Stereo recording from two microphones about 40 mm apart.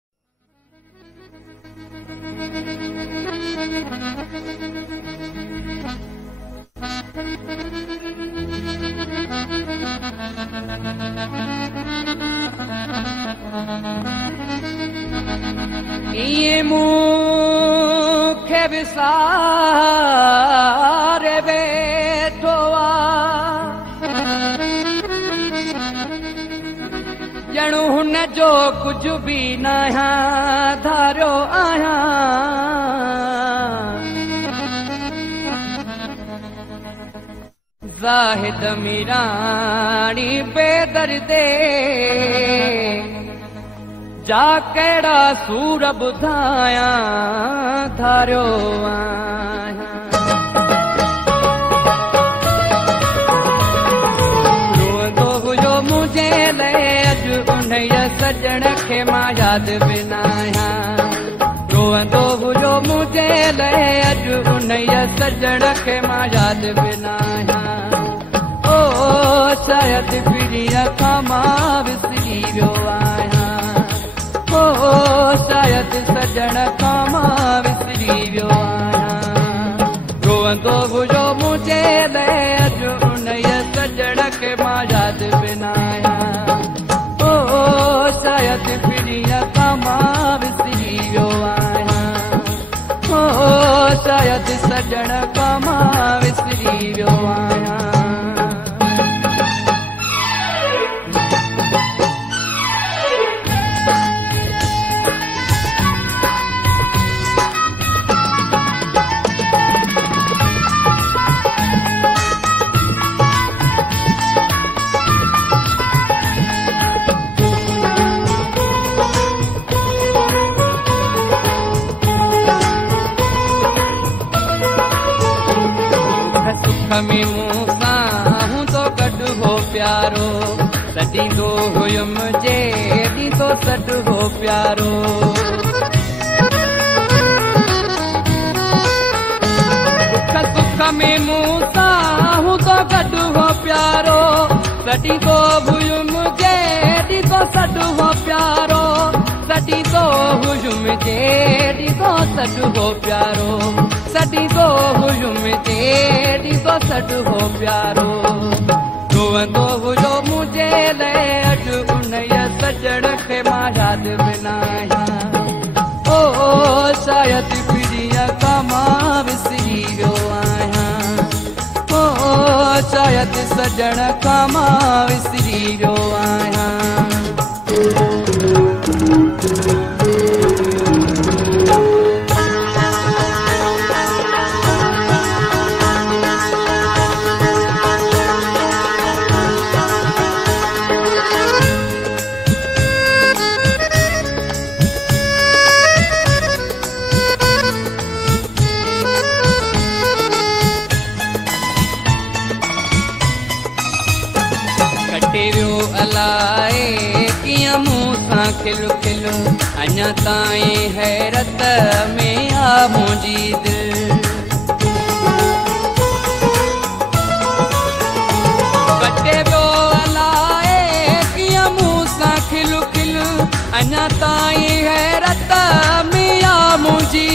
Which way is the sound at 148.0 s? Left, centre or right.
Left.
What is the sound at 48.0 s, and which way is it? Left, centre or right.
Music, left.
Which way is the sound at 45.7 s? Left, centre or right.
Left.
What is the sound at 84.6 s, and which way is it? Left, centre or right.
Music, left.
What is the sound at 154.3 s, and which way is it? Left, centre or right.
Music, left.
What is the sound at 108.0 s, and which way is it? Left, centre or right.
Music, left.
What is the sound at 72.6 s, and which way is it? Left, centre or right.
Music, left.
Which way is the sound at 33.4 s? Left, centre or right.
Left.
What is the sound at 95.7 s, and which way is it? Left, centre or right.
Music, left.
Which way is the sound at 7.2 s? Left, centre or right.
Left.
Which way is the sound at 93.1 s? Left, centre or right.
Left.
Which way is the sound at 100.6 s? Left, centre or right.
Left.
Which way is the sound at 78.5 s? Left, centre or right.
Left.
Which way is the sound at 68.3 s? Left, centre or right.
Left.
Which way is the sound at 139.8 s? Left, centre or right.
Left.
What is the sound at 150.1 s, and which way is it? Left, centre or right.
Music, left.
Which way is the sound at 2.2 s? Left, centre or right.
Left.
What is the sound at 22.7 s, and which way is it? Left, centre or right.
Music, left.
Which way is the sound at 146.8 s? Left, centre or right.
Left.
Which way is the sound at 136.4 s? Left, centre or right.
Left.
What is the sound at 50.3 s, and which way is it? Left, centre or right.
Music, left.